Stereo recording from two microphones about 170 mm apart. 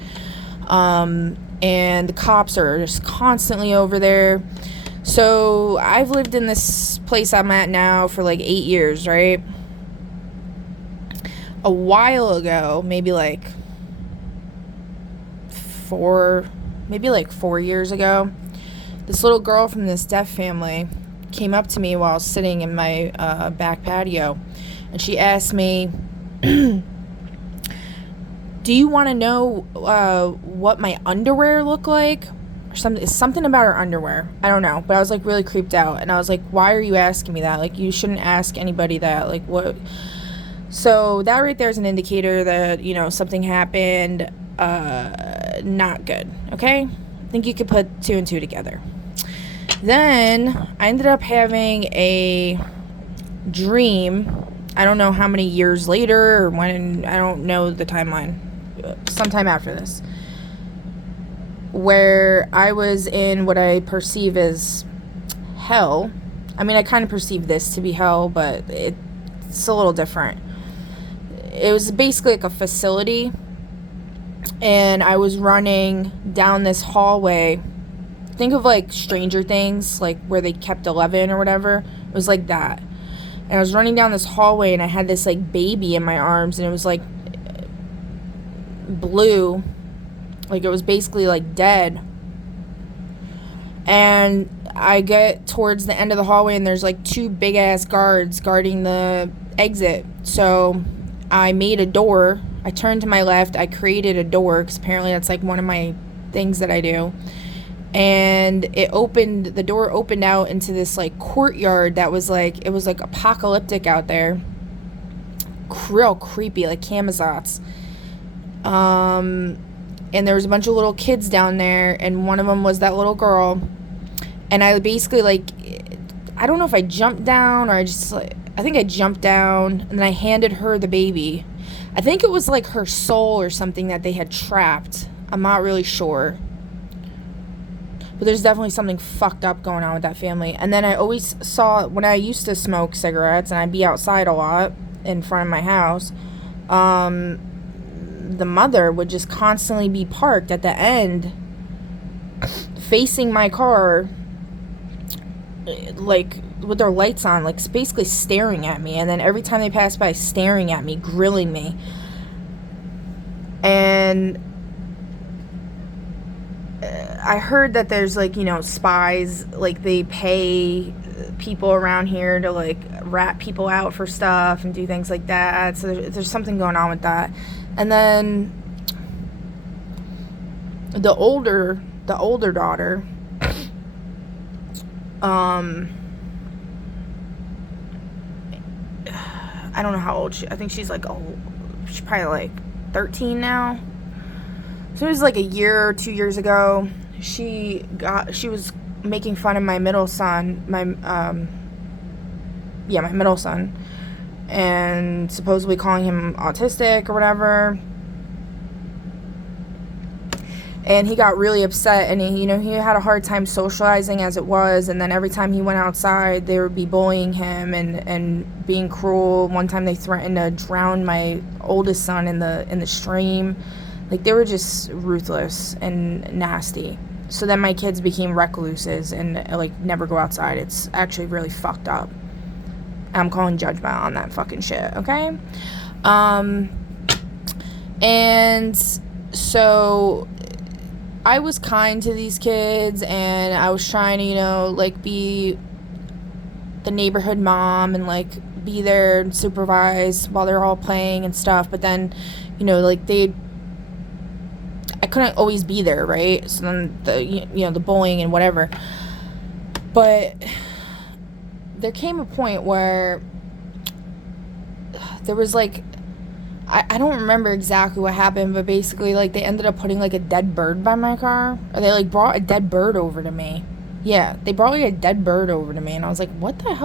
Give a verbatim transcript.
Um, and the cops are just constantly over there. So I've lived in this place I'm at now for like eight years, right? A while ago, maybe like four, maybe like four years ago, this little girl from this deaf family came up to me while I was sitting in my uh, back patio, and she asked me, do you want to know uh, what my underwear look like? Or something, something about her underwear. I don't know, but I was like really creeped out, and I was like, why are you asking me that? Like, you shouldn't ask anybody that. Like, what? So that right there is an indicator that, you know, something happened uh, not good, okay? I think you could put two and two together. Then I ended up having a dream. I don't know how many years later or when, I don't know the timeline, sometime after this, where I was in what I perceive as hell. I mean, I kind of perceive this to be hell, but it, it's a little different. It was basically like a facility, and I was running down this hallway. Think of like Stranger Things, like where they kept Eleven or whatever. It was like that. And I was running down this hallway, and I had this like baby in my arms, and it was like blue. Like, it was basically like dead. And I get towards the end of the hallway, and there's like two big ass guards guarding the exit. So I made a door. I turned to my left. I created a door, because apparently that's like one of my things that I do. And it opened, the door opened out into this like courtyard that was like, it was like apocalyptic out there. Real creepy, like Camazotz. Um... And there was a bunch of little kids down there, and one of them was that little girl. And I basically, like, I don't know if I jumped down or I just, like, I think I jumped down, and then I handed her the baby. I think it was, like, her soul or something that they had trapped. I'm not really sure. But there's definitely something fucked up going on with that family. And then I always saw, when I used to smoke cigarettes, and I'd be outside a lot in front of my house, um... the mother would just constantly be parked at the end facing my car, like with their lights on, like basically staring at me, and then every time they pass by, staring at me, grilling me. And I heard that there's like, you know, spies, like they pay people around here to like rat people out for stuff and do things like that. So there's, there's something going on with that. And then the older, the older daughter, um, I don't know how old she, I think she's like, oh, she's probably like thirteen now. So it was like a year or two years ago. She got, she was making fun of my middle son, my, um, yeah, my middle son. And supposedly calling him autistic or whatever. And he got really upset, and he, you know, he had a hard time socializing as it was, and then every time he went outside, they would be bullying him and, and being cruel. One time they threatened to drown my oldest son in the in the stream. Like, they were just ruthless and nasty. So then my kids became recluses and, like, never go outside. It's actually really fucked up. I'm calling judgment on that fucking shit, okay? Um, and so I was kind to these kids, and I was trying to, you know, like, be the neighborhood mom and, like, be there and supervise while they're all playing and stuff. But then, you know, like, they, I couldn't always be there, right? So then the, you know, the bullying and whatever. But there came a point where there was like, I, I don't remember exactly what happened, but basically like they ended up putting like a dead bird by my car, or they like brought a dead bird over to me. Yeah, they brought like a dead bird over to me, and I was like, what the hell?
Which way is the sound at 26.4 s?
25° right (ahead or behind).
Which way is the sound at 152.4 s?
25° right (ahead or behind).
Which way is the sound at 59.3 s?
25° right (ahead or behind).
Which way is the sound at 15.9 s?
40° right (ahead or behind).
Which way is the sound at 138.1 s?
35° right (ahead or behind).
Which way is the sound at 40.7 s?
25° right (ahead or behind).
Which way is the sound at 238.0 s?
30° right (ahead or behind).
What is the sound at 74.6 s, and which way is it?
A woman's voice, 30° right (ahead or behind).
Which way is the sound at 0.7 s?
35° right (ahead or behind).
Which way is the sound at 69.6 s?
25° right (ahead or behind).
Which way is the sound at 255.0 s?
30° right (ahead or behind).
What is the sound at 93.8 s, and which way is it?
Speech, 30° right (ahead or behind).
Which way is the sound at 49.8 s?
40° right (ahead or behind).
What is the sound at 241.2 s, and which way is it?
Speech, 30° right (ahead or behind).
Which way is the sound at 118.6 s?
40° right (ahead or behind).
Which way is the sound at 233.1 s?
20° right (ahead or behind).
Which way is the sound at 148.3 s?
25° right (ahead or behind).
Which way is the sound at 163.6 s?
20° right (ahead or behind).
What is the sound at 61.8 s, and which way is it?
A woman's voice, 25° right (ahead or behind).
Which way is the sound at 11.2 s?
40° right (ahead or behind).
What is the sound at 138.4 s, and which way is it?
A woman's voice, 30° right (ahead or behind).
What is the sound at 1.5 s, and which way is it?
Speech, 35° right (ahead or behind).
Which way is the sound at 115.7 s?
30° right (ahead or behind).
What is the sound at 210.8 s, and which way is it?
A woman's voice, 20° right (ahead or behind).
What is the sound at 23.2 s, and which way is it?
A woman's voice, 35° right (ahead or behind).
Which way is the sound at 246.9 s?
30° right (ahead or behind).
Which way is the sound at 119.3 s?
25° right (ahead or behind).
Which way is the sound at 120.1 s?
35° right (ahead or behind).